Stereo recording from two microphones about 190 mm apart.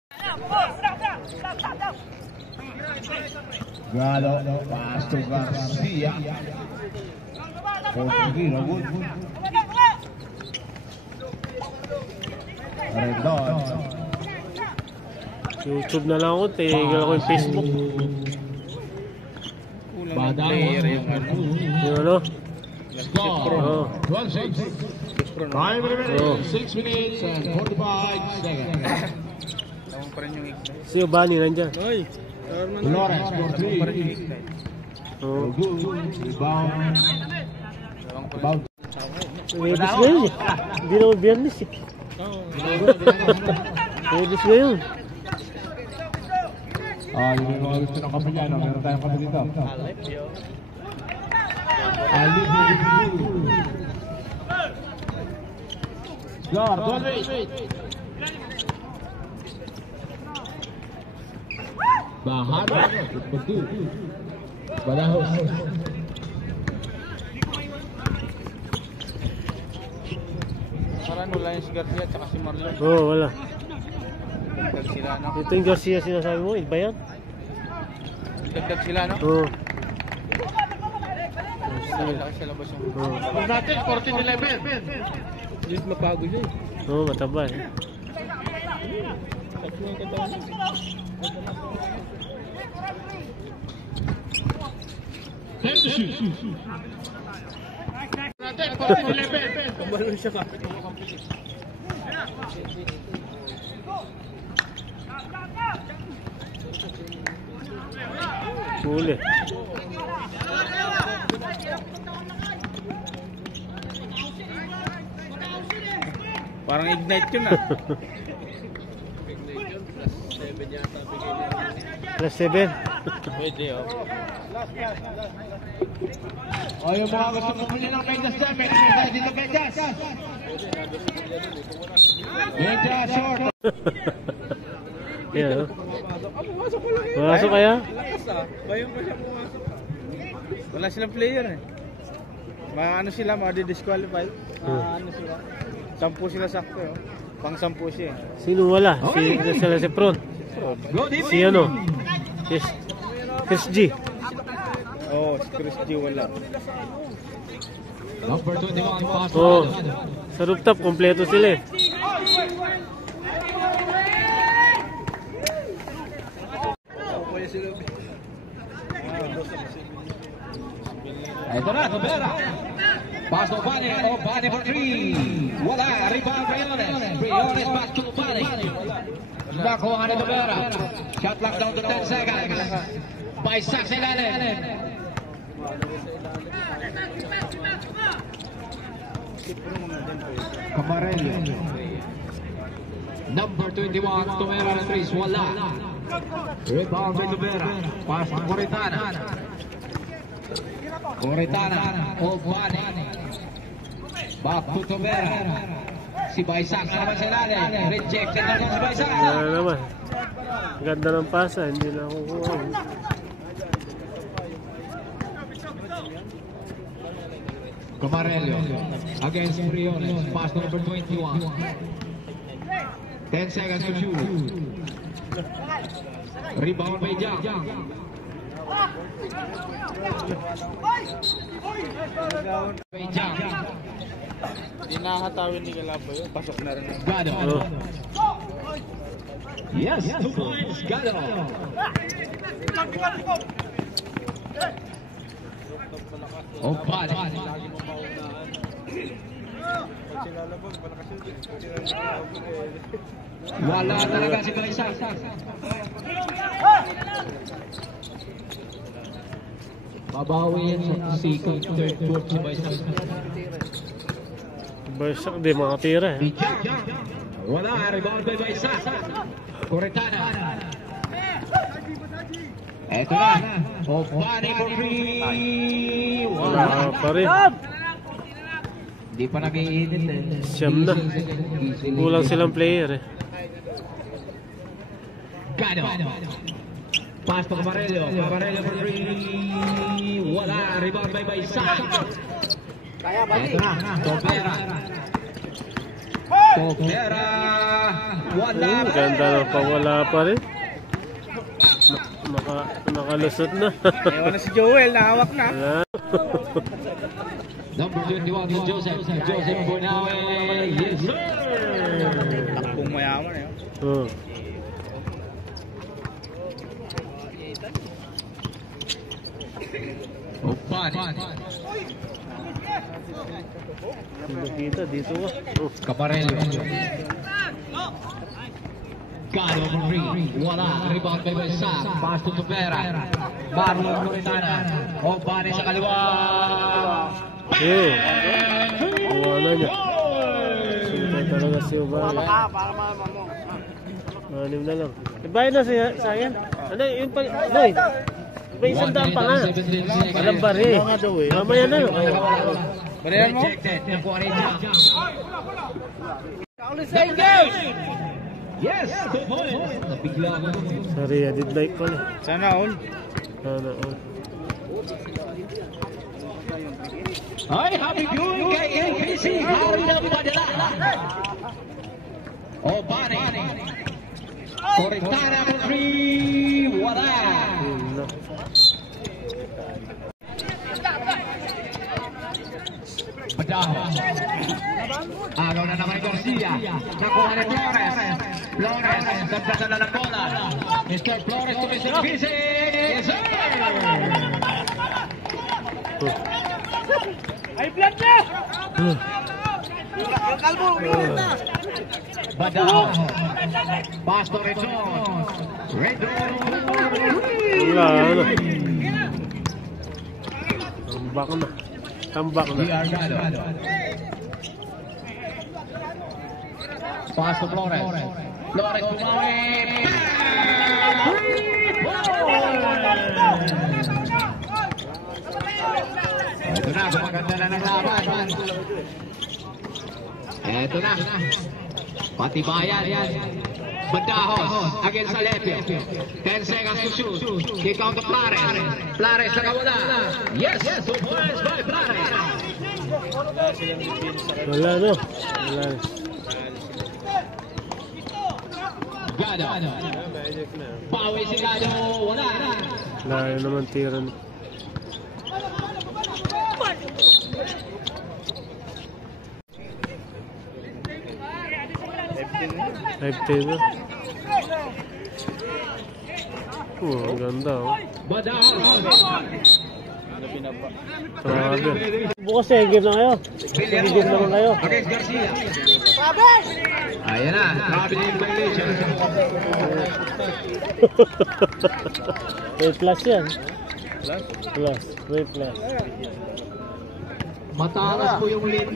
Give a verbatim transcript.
Galo, pasto Garcia. Portuguiro, good. Rendon. YouTube na lang ako, tigil ako yung Facebook. Kulang ng player yung ano. Yung ano? Oh. Time remaining, six minutes and forty-five seconds. Tawang pa rin yung ignite. Si Obani nandyan. Ay, Lawrence for three. Oh. Rebound. Rebound. Medis ngayon eh. Hindi naman biyernes eh. Medis ngayon. Ah, yung mga gusto ng Kapiliano, meron tayong kami dito. Jar, twelve eight. Bahado, betul. Badahos. Parang wala yung si Garcia at si Marlon. Oo, oh, wala. Ito yung Garcia sinasabi mo, iba yan? Dagdag sila, no? Oo. Laki sa labas yung oh. Natin, fourteen eleven. Hindi mapago siya eh. Oo, mataba eh. Natin, fourteen eleven. Kabalon siya ka. Boleh. Parang ignite yun ah. Plus seven. Pwede oh. O yung mga gusto mo muli ng Medyas dyan, may tayo dito Medyas. Medyas short. Yan o. Pumasok kaya? Lakas ah. Bayon pa siya pumasok. Wala silang player eh. Ano sila, ma-disqualify. Ano sila? Sampu sila sakto eh. Pang sampu siya eh. Sino wala? Si sila si Pron. Si ano? Chris, Chris G. Oh, si Chris G wala. Number twenty-one pass. Oh. Sa rooftop kompleto sila eh. Ito na, Tobera. Pass to Bani, oh Bani for three. Wala, rebound Briones. Briones pass to Bani. Nakuha ni Tobera. Shot clock down to ten seconds. By Sax ilalim. Camarello. Number twenty-one, Tobera na three. Wala. Rebound by Tobera. Pass to Coritana. Coritana, Old Bani. Back to Tobera. Si Baysak na naman sa ilalim. Rejected na si Baysak. Wala naman. Ganda ng pasa, hindi na kukuha. Camarello against Briones. Pass number twenty-one. ten seconds to shoot. Rebound by Jang. Inahatawin ni Galabo yun. Pasok na rin. Gado. Oh. Yes, two points. Gado. Oh, Bani. Wala talaga si Baysak. Babawi yan sa second, third, fourth, sabay-sabay. Baysak, di makatira eh. Wala, rebound by Baysak. Coretana. Eto na. Ofani for three. Wala pa rin. Hindi pa nag-iinit eh. Siyam na. Kulang silang player eh. Gano. Pass to Camarello. Camarello for three. Wala. Rebound by Baysak. Eto na. Topera. Topera. Wala. Ganda na pa. Wala pa rin. Naka, nakalusot na. Ewan na si Joel. Nahawak na. Number twenty-one is Joseph. Joseph Bonawe. Yes sir. Takbong mayaman eh. Oh. Opani. Kita dito ba? Camarello. Gano for three. Wala. Rebound by Baysak. Pass to Topera. Marlon Coretana. Opani sa kaliwa. Eh. Wala niya. Sumpay talaga si Obani. Malim na lang. Ibayan na siya. Sayang. Ano yun pa? Doy. May isang daan pa nga. Walang bari. Mamaya na. Barihan mo? Yes! Sorry, I did like pala. Sana all. Sana all. Ay, happy viewing kay L P C. Hari na padala. Obani. Coretana for three. Wala. Padaho. Agaw na naman Garcia. Nakuha ni Flores. Flores. Dagdagan na ng bola. Mister Flores to Mister Gise. Yes sir. Ay blood na. Yung kalbo. Padaho. Pastor Rechon. Redo. Wala na. Tambak na. Tambak na. Pass to Flores. Flores bumawi. Ito na, maganda na ng laban. Ito na. Patibayan yan. Bandahos against Alepio. ten seconds to shoot. Kick out to Flores. Flores nakawala. Yes! Two points by Flores. Wala no. Wala. Gado. Pawi si Gado. Wala. Layo naman tiran. five ten na. Oh, ang ganda oh. Grabe. Bukas eh, game na kayo. Game naman kayo. Ayan na, traveling violation. May plus yan. Plus? Plus, may plus. Matalas po yung lead.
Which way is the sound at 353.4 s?
40° right (ahead or behind).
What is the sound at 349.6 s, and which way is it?
A man's voice, 20° right (ahead or behind).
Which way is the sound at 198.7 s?
Centre (ahead or behind).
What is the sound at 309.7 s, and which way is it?
Speech, 25° right (ahead or behind).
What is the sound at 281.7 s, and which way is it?
A man's voice, 20° right (ahead or behind).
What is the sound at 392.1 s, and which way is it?
Speech, 60° left (ahead or behind).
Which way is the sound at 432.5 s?
35° right (ahead or behind).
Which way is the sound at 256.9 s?
25° left (ahead or behind).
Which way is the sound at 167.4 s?
60° left (ahead or behind).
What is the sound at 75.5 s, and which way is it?
Speech, 15° right (ahead or behind).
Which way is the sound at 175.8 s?
35° left (ahead or behind).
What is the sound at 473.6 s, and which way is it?
Speech, 50° left (ahead or behind).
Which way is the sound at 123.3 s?
30° left (ahead or behind).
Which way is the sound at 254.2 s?
55° left (ahead or behind).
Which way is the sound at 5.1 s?
30° left (ahead or behind).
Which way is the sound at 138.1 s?
60° left (ahead or behind).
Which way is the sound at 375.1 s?
60° left (ahead or behind).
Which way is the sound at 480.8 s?
35° right (ahead or behind).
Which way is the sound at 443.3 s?
45° right (ahead or behind).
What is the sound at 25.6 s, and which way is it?
Speech, 15° left (ahead or behind).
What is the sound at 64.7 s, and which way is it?
A man's voice, 25° right (ahead or behind).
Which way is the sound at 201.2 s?
60° left (ahead or behind).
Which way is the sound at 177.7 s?
60° left (ahead or behind).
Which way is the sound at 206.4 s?
65° left (ahead or behind).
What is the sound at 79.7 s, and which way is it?
Run, 25° left (ahead or behind).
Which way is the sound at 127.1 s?
55° left (ahead or behind).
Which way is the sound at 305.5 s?
5° right (ahead or behind).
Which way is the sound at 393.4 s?
40° left (ahead or behind).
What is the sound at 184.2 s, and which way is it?
A man's voice, 65° left (ahead or behind).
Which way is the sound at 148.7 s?
10° right (ahead or behind).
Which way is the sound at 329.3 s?
40° right (ahead or behind).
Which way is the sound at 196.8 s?
20° right (ahead or behind).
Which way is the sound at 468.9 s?
10° left (ahead or behind).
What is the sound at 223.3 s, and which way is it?
A man's voice, 35° right (ahead or behind).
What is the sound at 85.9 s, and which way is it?
Speech, 55° right (ahead or behind).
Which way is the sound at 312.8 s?
55° left (ahead or behind).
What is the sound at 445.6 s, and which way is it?
Basketball bounce, 35° right (ahead or behind).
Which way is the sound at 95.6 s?
35° right (ahead or behind).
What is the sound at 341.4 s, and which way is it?
A man's voice, 20° right (ahead or behind).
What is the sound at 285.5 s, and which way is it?
A man's voice, 25° right (ahead or behind).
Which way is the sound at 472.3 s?
30° right (ahead or behind).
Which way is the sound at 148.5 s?
20° right (ahead or behind).